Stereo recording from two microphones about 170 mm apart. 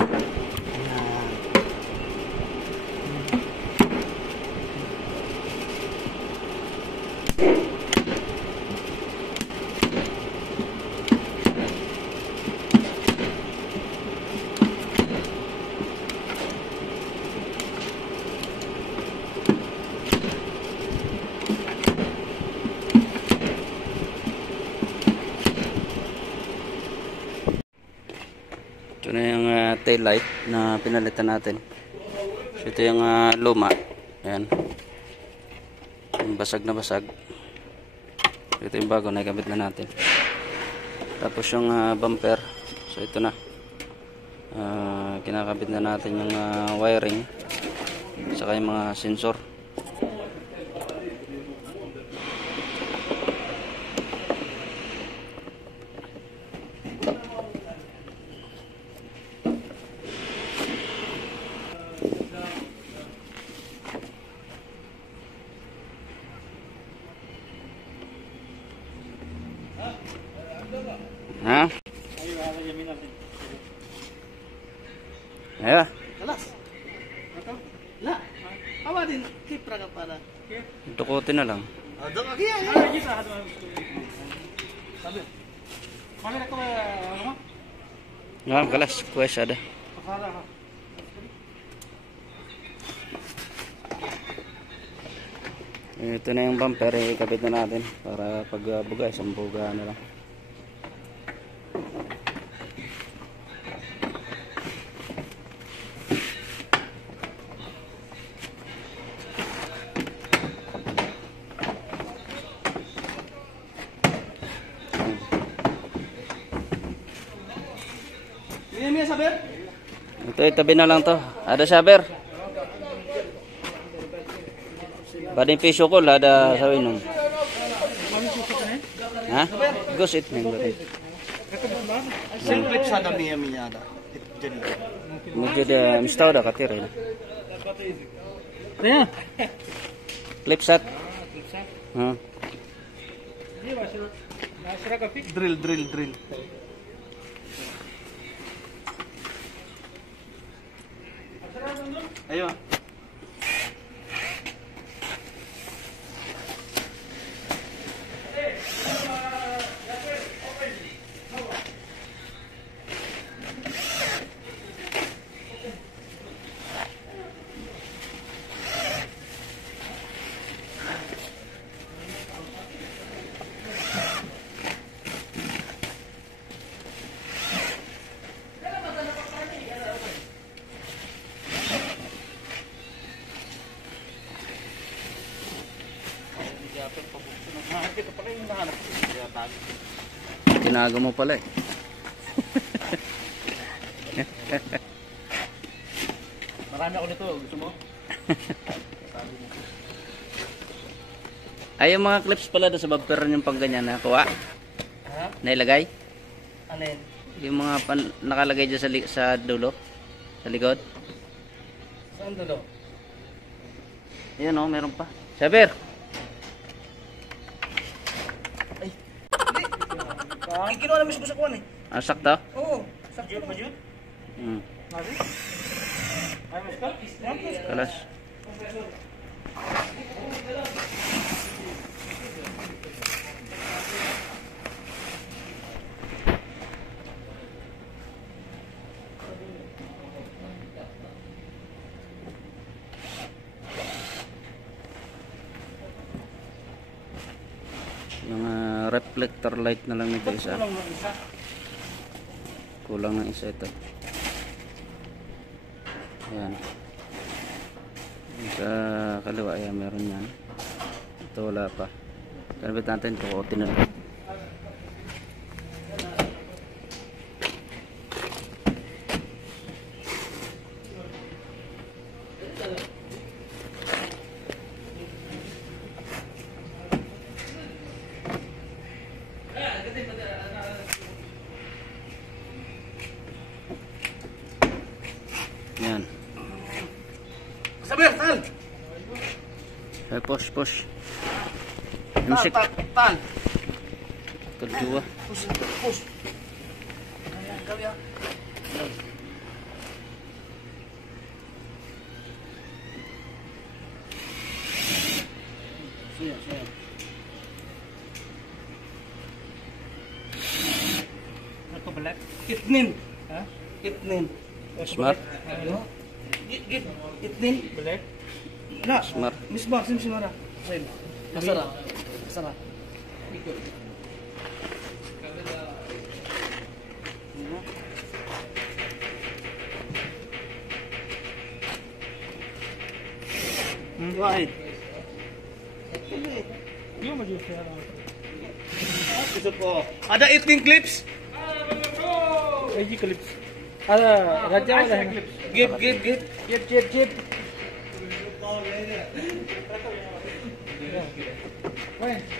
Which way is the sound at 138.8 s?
60° left (ahead or behind).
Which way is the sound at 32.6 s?
5° right (ahead or behind).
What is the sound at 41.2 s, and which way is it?
Speech, 10° right (ahead or behind).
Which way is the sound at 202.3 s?
30° right (ahead or behind).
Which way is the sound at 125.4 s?
10° right (ahead or behind).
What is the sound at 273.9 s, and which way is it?
Walk, 15° left (ahead or behind).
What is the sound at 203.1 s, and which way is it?
Speech, 10° right (ahead or behind).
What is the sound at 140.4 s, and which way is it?
Speech, 20° right (ahead or behind).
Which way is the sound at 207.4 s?
10° right (ahead or behind).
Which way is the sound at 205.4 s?
5° right (ahead or behind).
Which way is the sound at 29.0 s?
5° right (ahead or behind).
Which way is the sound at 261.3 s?
15° right (ahead or behind).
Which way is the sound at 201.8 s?
10° right (ahead or behind).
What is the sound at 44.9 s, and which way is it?
Mantra, 5° right (ahead or behind).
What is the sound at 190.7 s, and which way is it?
Speech, 20° right (ahead or behind).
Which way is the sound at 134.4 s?
10° right (ahead or behind).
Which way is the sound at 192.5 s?
15° right (ahead or behind).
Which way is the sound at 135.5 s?
20° right (ahead or behind).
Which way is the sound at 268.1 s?
10° right (ahead or behind).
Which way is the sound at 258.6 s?
15° right (ahead or behind).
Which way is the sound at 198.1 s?
10° right (ahead or behind).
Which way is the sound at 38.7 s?
Centre (ahead or behind).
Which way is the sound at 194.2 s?
10° right (ahead or behind).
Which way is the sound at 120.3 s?
10° right (ahead or behind).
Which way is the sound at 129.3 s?
5° right (ahead or behind).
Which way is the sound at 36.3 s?
Centre (ahead or behind).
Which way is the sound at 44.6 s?
Centre (ahead or behind).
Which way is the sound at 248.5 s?
15° right (ahead or behind).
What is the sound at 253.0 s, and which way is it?
Speech, 10° right (ahead or behind).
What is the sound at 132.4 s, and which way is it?
A man's voice, centre (ahead or behind).